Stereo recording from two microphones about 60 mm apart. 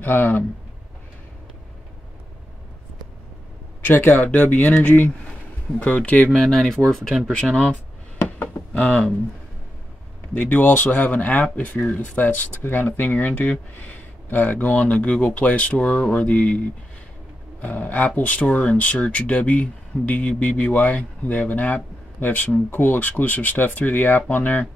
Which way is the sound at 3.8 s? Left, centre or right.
Left.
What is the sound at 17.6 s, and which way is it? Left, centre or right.
Speech, left.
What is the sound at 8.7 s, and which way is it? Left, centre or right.
Speech, centre.